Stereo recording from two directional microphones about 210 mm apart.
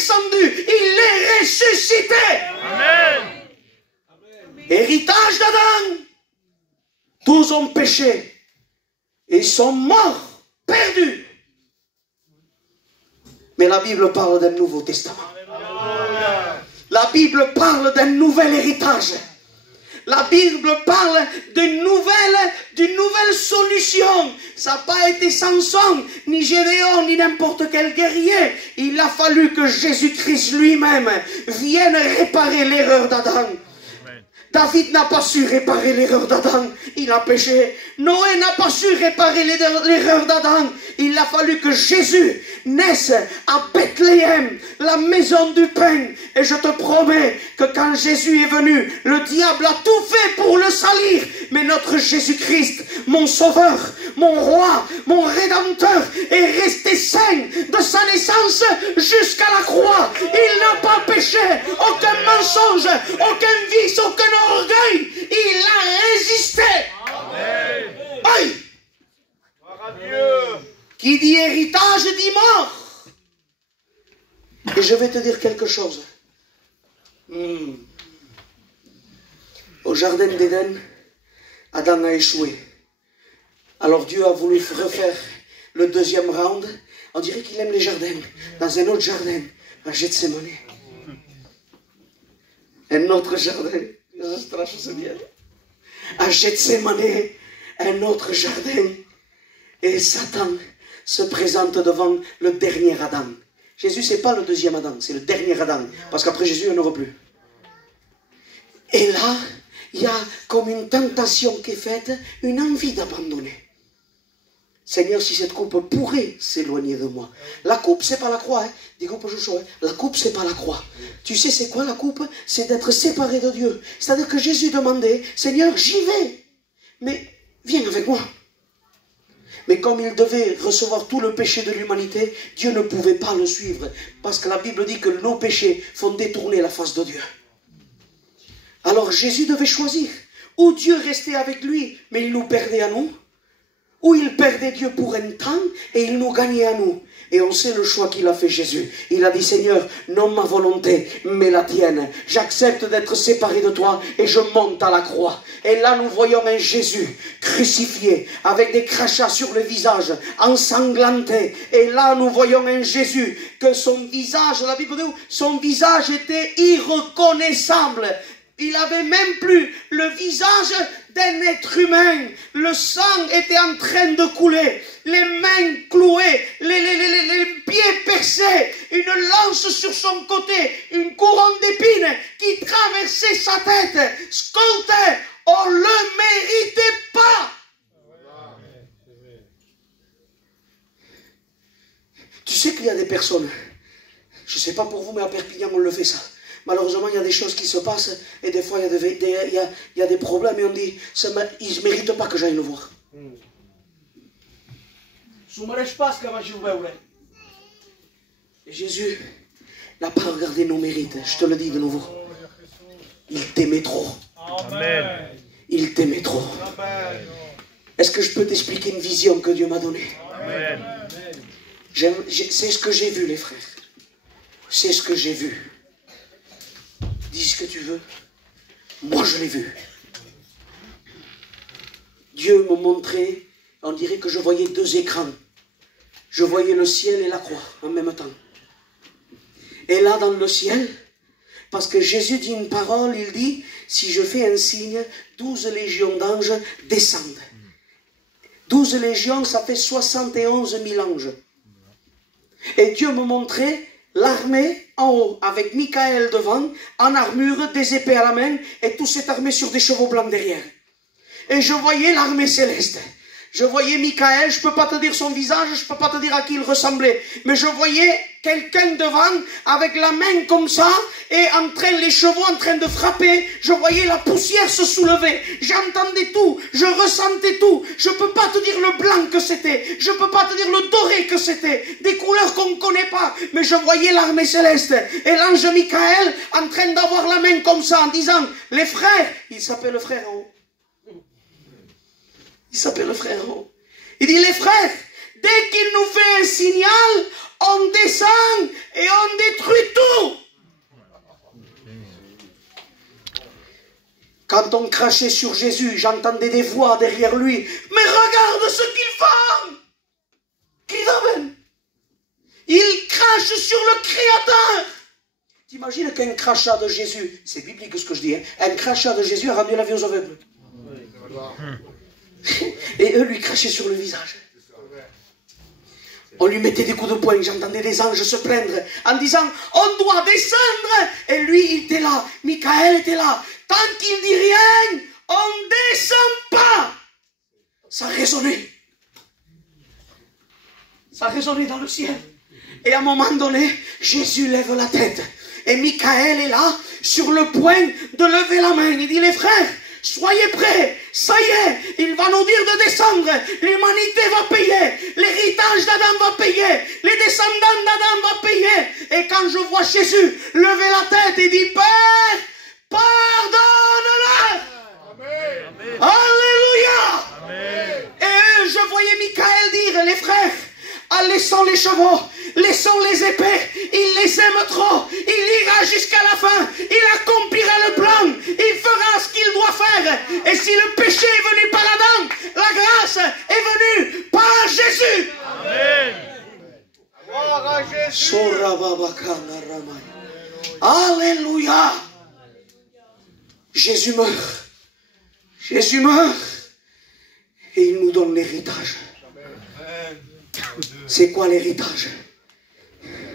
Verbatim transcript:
descendu, il est ressuscité. Amen. Héritage d'Adam, tous ont péché. Ils sont morts, perdus. Mais la Bible parle d'un nouveau testament. La Bible parle d'un nouvel héritage. La Bible parle d'une nouvelle, d'une nouvelle solution. Ça n'a pas été Samson, ni Gédéon, ni n'importe quel guerrier. Il a fallu que Jésus-Christ lui-même vienne réparer l'erreur d'Adam. David n'a pas su réparer l'erreur d'Adam, il a péché. Noé n'a pas su réparer l'erreur d'Adam. Il a fallu que Jésus naisse à Bethléem, la maison du pain. Et je te promets que quand Jésus est venu, le diable a tout fait pour le salir. Mais notre Jésus-Christ, mon sauveur, mon roi, mon rédempteur, est resté saint de sa naissance jusqu'à la croix. Il n'a pas péché, aucun mensonge, aucun vice, aucun orgueil. Il a résisté. Amen. Aïe. Gloire à Dieu. Qui dit héritage dit mort. Et je vais te dire quelque chose. Hmm. Au jardin d'Éden, Adam a échoué. Alors Dieu a voulu refaire le deuxième round. On dirait qu'il aime les jardins. Dans un autre jardin, à Gethsemane. Un autre jardin. À Gethsemane, un autre jardin. Et Satan se présente devant le dernier Adam. Jésus, c'est pas le deuxième Adam, c'est le dernier Adam. Parce qu'après Jésus, il n'y en aura plus. Et là, il y a comme une tentation qui est faite, une envie d'abandonner. Seigneur, si cette coupe pourrait s'éloigner de moi. La coupe, c'est pas la croix. Hein. Dis coupe, je chaud, hein. La coupe, c'est pas la croix. Tu sais, c'est quoi la coupe? C'est d'être séparé de Dieu. C'est-à-dire que Jésus demandait, Seigneur, j'y vais. Mais viens avec moi. Mais comme il devait recevoir tout le péché de l'humanité, Dieu ne pouvait pas le suivre. Parce que la Bible dit que nos péchés font détourner la face de Dieu. Alors Jésus devait choisir. Ou Dieu restait avec lui, mais il nous perdait à nous. Ou il perdait Dieu pour un temps et il nous gagnait à nous. Et on sait le choix qu'il a fait Jésus. Il a dit, Seigneur, non ma volonté, mais la tienne. J'accepte d'être séparé de toi et je monte à la croix. Et là, nous voyons un Jésus crucifié, avec des crachats sur le visage, ensanglanté. Et là, nous voyons un Jésus que son visage, la Bible dit, son visage était irreconnaissable. Il n'avait même plus le visage d'un être humain. Le sang était en train de couler. Les mains clouées, les, les, les, les pieds percés, une lance sur son côté, une couronne d'épines qui traversait sa tête. Scolté, on ne le méritait pas. Tu sais qu'il y a des personnes, je ne sais pas pour vous, mais à Perpignan, on le fait ça. Malheureusement, il y a des choses qui se passent et des fois, il y a des, des, il y a, il y a des problèmes et on dit, ça, ils ne méritent pas que j'aille le voir. Et Jésus n'a pas regardé nos mérites, je te le dis de nouveau. Il t'aimait trop. Amen. Il t'aimait trop. Est-ce que je peux t'expliquer une vision que Dieu m'a donnée? C'est ce que j'ai vu, les frères. C'est ce que j'ai vu. Dis ce que tu veux. Moi, je l'ai vu. Dieu me montrait, on dirait que je voyais deux écrans. Je voyais le ciel et la croix en même temps. Et là, dans le ciel, parce que Jésus dit une parole, il dit, si je fais un signe, douze légions d'anges descendent. Douze légions, ça fait soixante et onze mille anges. Et Dieu me montrait l'armée en haut, avec Michael devant, en armure, des épées à la main, et toute cette armée sur des chevaux blancs derrière. Et je voyais l'armée céleste. Je voyais Michael, je ne peux pas te dire son visage, je ne peux pas te dire à qui il ressemblait. Mais je voyais quelqu'un devant, avec la main comme ça, et en train, les chevaux en train de frapper. Je voyais la poussière se soulever. J'entendais tout, je ressentais tout. Je ne peux pas te dire le blanc que c'était. Je ne peux pas te dire le doré que c'était. Des couleurs qu'on ne connaît pas. Mais je voyais l'armée céleste. Et l'ange Michael en train d'avoir la main comme ça, en disant, les frères, il s'appelle le frère en haut. Il s'appelle le frère. Il dit, les frères, dès qu'il nous fait un signal, on descend et on détruit tout. Quand on crachait sur Jésus, j'entendais des voix derrière lui. Mais regarde ce qu'ils font. Qu'ils amènent. Ils crachent sur le Créateur. T'imagines qu'un crachat de Jésus, c'est biblique ce que je dis, hein, un crachat de Jésus a rendu la vie aux aveugles. Et eux lui crachaient sur le visage. On lui mettait des coups de poing. J'entendais des anges se plaindre en disant, on doit descendre. Et lui, il était là. Michael était là. Tant qu'il dit rien, on ne descend pas. Ça résonnait. Ça résonnait dans le ciel. Et à un moment donné, Jésus lève la tête. Et Michael est là, sur le point de lever la main. Il dit, les frères, soyez prêts, ça y est, il va nous dire de descendre, l'humanité va payer, l'héritage d'Adam va payer, les descendants d'Adam va payer. Et quand je vois Jésus lever la tête et dire, Père, pardonne-leur. Alléluia. Amen. Et je voyais Michael dire, les frères, en laissant les chevaux, laissant les épées, il les aime trop, il ira jusqu'à la fin, il accomplira le plan, il fera ce qu'il doit faire. Et si le péché est venu par Adam, la grâce est venue par Jésus. Amen. Alléluia. Jésus meurt. Jésus meurt. Et il nous donne l'héritage. C'est quoi l'héritage?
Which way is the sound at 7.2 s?
20° left (ahead or behind).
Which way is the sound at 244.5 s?
20° left (ahead or behind).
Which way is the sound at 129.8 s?
20° left (ahead or behind).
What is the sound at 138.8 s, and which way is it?
Speech, 20° left (ahead or behind).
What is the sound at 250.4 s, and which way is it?
Speech, 20° left (ahead or behind).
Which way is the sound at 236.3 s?
20° left (ahead or behind).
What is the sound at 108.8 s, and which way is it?
A man's voice, 20° left (ahead or behind).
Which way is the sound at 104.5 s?
20° left (ahead or behind).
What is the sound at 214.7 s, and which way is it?
Speech, 5° left (ahead or behind).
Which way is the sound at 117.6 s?
20° left (ahead or behind).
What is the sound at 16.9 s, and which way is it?
Speech, 20° left (ahead or behind).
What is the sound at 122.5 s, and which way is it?
Speech, 20° left (ahead or behind).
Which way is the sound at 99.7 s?
20° left (ahead or behind).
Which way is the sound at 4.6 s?
20° left (ahead or behind).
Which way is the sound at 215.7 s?
20° left (ahead or behind).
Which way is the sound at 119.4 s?
20° left (ahead or behind).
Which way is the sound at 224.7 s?
20° left (ahead or behind).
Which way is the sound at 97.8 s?
20° left (ahead or behind).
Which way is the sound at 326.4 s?
20° left (ahead or behind).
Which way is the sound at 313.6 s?
20° left (ahead or behind).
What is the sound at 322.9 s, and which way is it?
Speech, 20° left (ahead or behind).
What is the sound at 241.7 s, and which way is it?
Speech, 20° left (ahead or behind).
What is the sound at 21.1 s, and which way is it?
Speech, 20° left (ahead or behind).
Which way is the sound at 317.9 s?
20° left (ahead or behind).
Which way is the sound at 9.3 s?
20° left (ahead or behind).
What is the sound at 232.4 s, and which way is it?
Speech, 20° left (ahead or behind).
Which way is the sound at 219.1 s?
20° left (ahead or behind).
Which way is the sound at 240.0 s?
20° left (ahead or behind).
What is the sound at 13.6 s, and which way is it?
Speech, 20° left (ahead or behind).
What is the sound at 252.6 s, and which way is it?
Speech, 20° left (ahead or behind).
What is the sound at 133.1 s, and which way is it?
Speech, 20° left (ahead or behind).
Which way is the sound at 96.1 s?
20° left (ahead or behind).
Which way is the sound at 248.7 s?
20° left (ahead or behind).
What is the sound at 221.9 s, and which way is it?
Speech, 20° left (ahead or behind).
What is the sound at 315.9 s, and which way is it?
Speech, 20° left (ahead or behind).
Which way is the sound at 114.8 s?
20° left (ahead or behind).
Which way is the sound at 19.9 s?
20° left (ahead or behind).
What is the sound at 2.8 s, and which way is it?
Speech, 5° left (ahead or behind).